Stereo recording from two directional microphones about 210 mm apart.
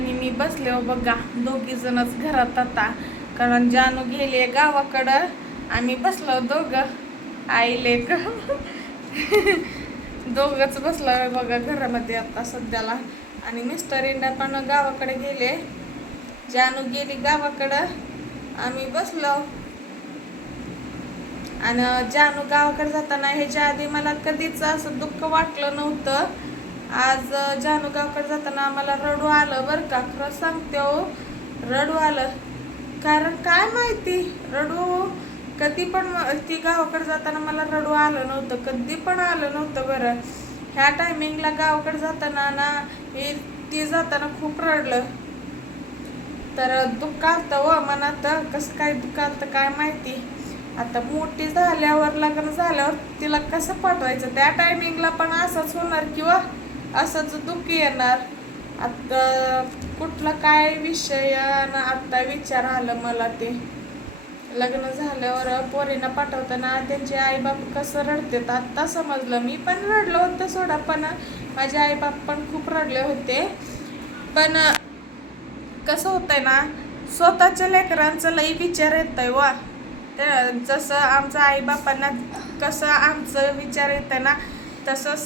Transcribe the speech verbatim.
मी बसले हो बघा दोघी जणच घरात आता, कारण जानू गेले गावाकडं. आम्ही बसलो दोघं आईले दोघंच बसलो बघा घरामध्ये आता सध्याला. आणि मिस्टर इंडा पण गावाकडे गेले, जानू गेली गावाकडं, आम्ही बसलो. आणि जानू गावाकडे जाताना ह्याच्या आधी मला कधीच असं दुःख वाटलं नव्हतं. आज जानू गावाकडे जाताना आम्हाला रडू आलं बरं का, खरं सांगते हो रडू आलं. कारण काय माहिती रडू कधी पण ती गावाकडे जाताना मला रडू आलं नव्हतं, कधी पण आलं नव्हतं. बरं ह्या टायमिंगला गावाकडे जाताना ना हे ती जाताना खूप रडलं. तर दुःख आलतं व मनात, कसं काय दुःख आलतं काय माहिती. आता मोठी झाल्यावर लग्न झाल्यावर तिला कसं पाठवायचं, त्या टायमिंगला पण असंच होणार किंवा असंच दुःख येणार. आता कुठला काय विषय आता विचार आलं मला. ते लग्न झाल्यावर पोरींना पाठवताना त्यांचे आईबाप कसं रडतात आत्ता समजलं. मी पण रडलो होतं सोडा, पण माझे आईबाप पण खूप रडले होते. पण कसं होतंय ना, स्वतःच्या लेकरांचं लई विचार येतंय वा. जसं आमचं आईबापांना कसं आमचं विचार येतं ना, तसं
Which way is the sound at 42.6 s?
15° right (ahead or behind).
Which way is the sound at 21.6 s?
15° right (ahead or behind).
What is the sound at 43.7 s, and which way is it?
A woman's voice, 15° right (ahead or behind).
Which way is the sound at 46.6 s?
15° right (ahead or behind).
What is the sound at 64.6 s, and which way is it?
A woman's voice, 15° right (ahead or behind).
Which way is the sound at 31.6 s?
15° right (ahead or behind).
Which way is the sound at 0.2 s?
10° right (ahead or behind).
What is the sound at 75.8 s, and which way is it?
A woman's voice, 15° right (ahead or behind).